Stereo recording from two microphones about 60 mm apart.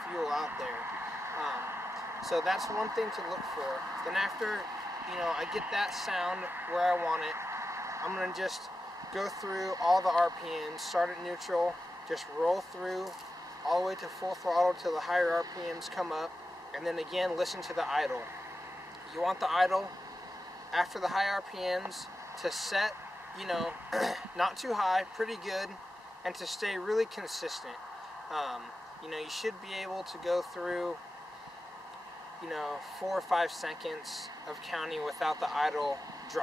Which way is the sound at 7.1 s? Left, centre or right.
Centre.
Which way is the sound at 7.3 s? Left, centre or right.
Right.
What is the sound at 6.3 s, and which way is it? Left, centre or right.
Speech, right.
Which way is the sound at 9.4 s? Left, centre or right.
Right.